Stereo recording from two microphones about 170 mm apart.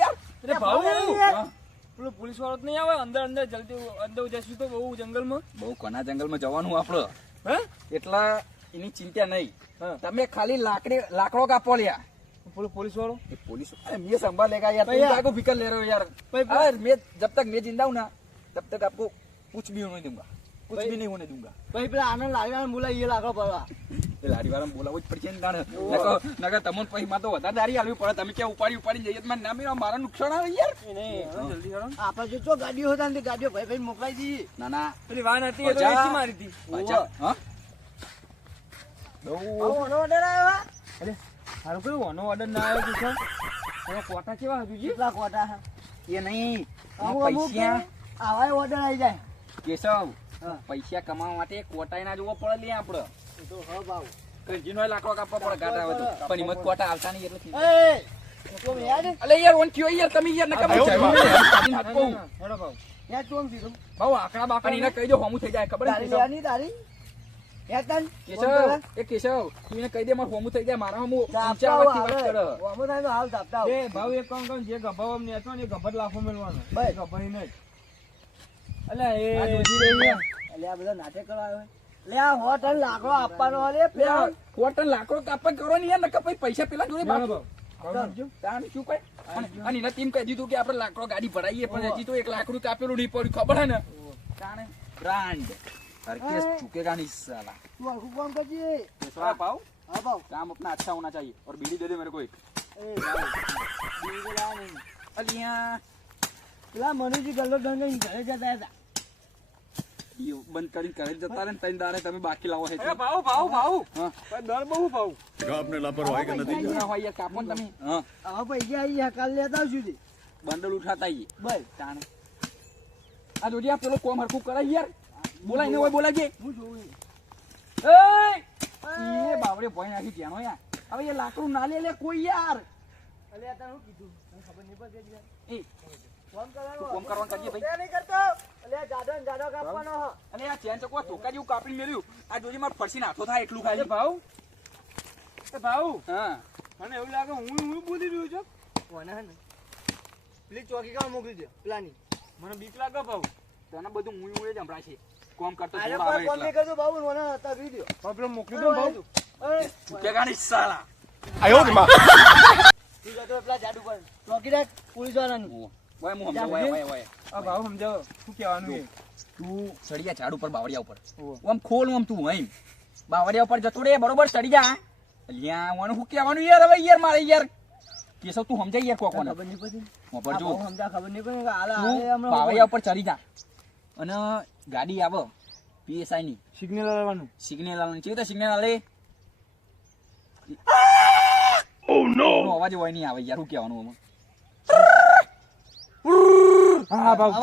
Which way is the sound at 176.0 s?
Centre (ahead or behind).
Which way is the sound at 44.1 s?
10° left (ahead or behind).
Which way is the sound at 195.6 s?
50° left (ahead or behind).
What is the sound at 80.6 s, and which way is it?
Speech, 10° right (ahead or behind).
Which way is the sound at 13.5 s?
15° left (ahead or behind).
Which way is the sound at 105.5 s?
15° left (ahead or behind).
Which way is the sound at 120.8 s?
15° left (ahead or behind).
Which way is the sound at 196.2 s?
40° left (ahead or behind).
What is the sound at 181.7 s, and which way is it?
Speech, 35° left (ahead or behind).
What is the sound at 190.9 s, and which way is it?
Goat, 45° left (ahead or behind).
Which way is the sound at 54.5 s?
5° left (ahead or behind).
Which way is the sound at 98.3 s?
20° left (ahead or behind).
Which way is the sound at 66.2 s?
15° right (ahead or behind).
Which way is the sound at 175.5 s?
Centre (ahead or behind).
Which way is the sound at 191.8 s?
Centre (ahead or behind).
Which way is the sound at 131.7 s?
10° left (ahead or behind).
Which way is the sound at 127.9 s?
10° left (ahead or behind).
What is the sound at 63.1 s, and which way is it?
A woman's voice, 15° right (ahead or behind).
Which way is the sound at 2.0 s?
5° left (ahead or behind).